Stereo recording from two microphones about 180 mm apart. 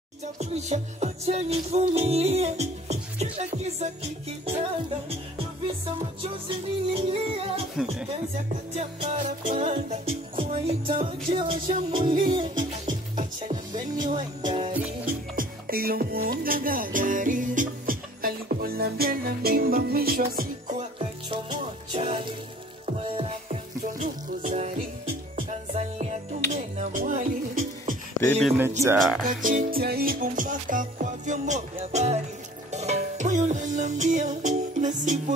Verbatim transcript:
Baby nature.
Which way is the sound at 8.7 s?
30° right (ahead or behind).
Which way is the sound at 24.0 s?
45° right (ahead or behind).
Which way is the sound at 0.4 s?
40° right (ahead or behind).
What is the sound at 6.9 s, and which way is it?
Music, 30° right (ahead or behind).